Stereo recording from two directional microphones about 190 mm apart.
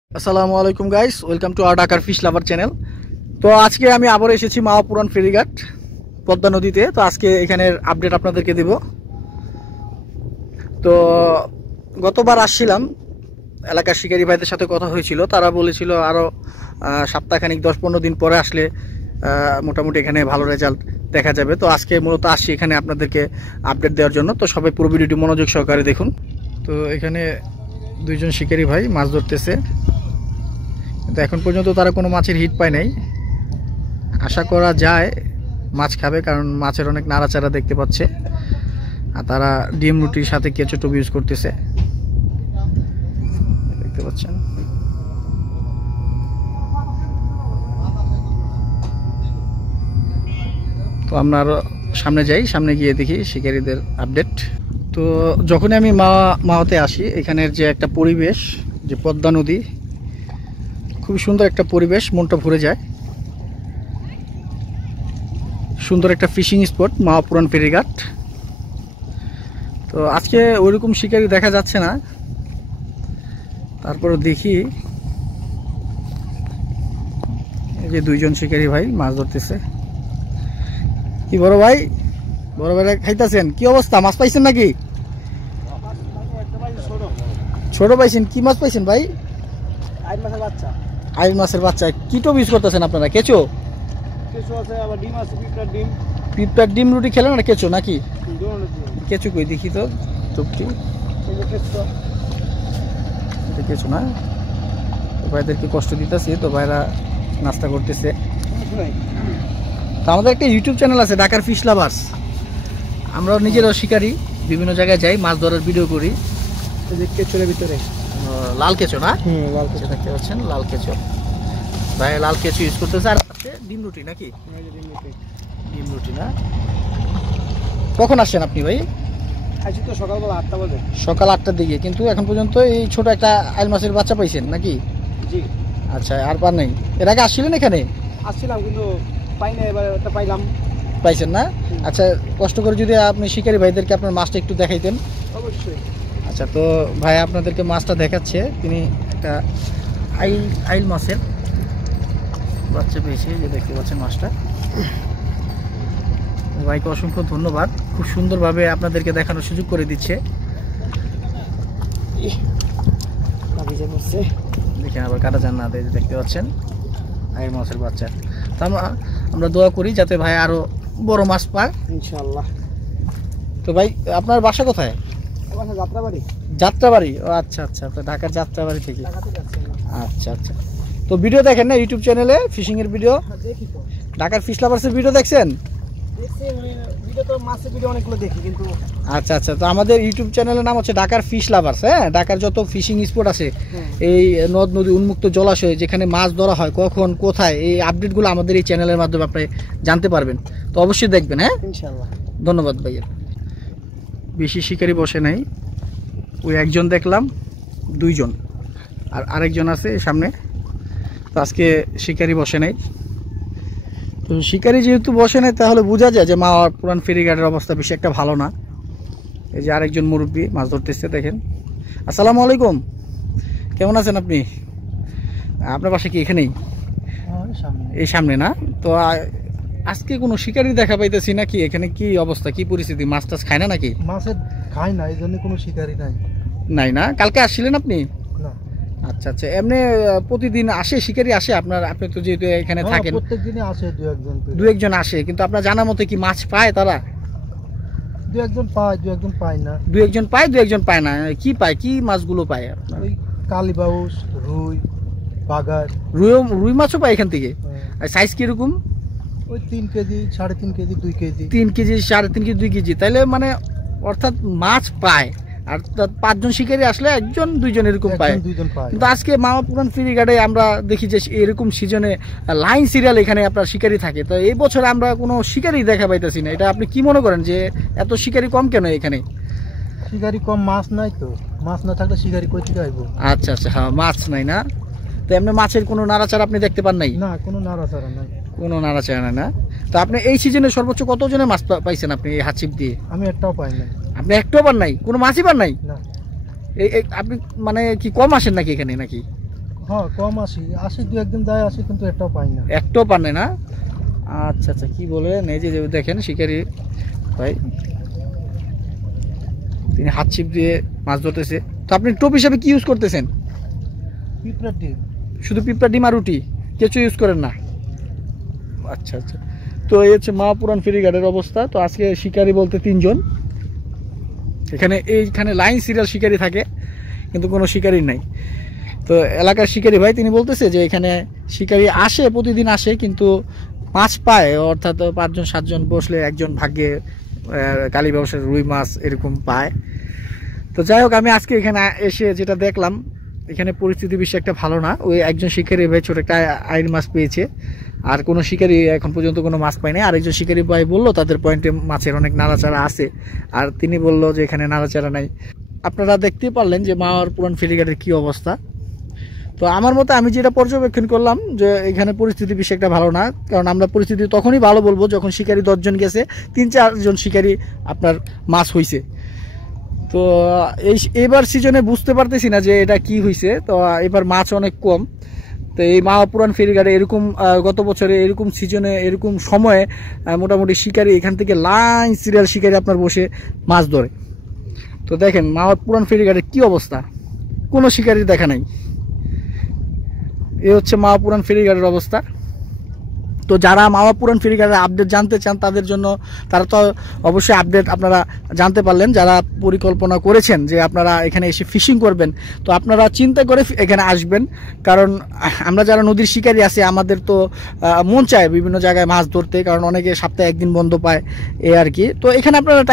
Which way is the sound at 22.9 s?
15° left (ahead or behind).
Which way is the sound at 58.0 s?
5° right (ahead or behind).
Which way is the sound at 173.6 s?
5° left (ahead or behind).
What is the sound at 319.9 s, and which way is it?
Speech, 5° left (ahead or behind).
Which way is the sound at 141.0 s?
5° left (ahead or behind).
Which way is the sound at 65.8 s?
5° left (ahead or behind).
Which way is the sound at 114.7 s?
5° left (ahead or behind).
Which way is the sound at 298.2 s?
5° left (ahead or behind).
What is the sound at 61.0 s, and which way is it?
Speech, 5° left (ahead or behind).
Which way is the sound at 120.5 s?
5° left (ahead or behind).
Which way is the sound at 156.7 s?
10° left (ahead or behind).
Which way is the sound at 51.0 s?
5° left (ahead or behind).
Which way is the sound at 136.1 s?
5° left (ahead or behind).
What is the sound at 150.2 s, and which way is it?
Speech, 10° left (ahead or behind).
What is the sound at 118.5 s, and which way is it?
Speech, 5° left (ahead or behind).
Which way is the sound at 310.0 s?
5° left (ahead or behind).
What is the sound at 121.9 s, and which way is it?
Speech, centre (ahead or behind).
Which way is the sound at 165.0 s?
5° left (ahead or behind).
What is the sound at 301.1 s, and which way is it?
Speech, 5° left (ahead or behind).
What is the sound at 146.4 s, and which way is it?
Speech, 5° left (ahead or behind).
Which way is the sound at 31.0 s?
5° left (ahead or behind).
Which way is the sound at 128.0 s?
5° left (ahead or behind).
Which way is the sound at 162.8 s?
25° left (ahead or behind).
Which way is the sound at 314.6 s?
5° right (ahead or behind).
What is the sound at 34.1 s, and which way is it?
Speech, 5° left (ahead or behind).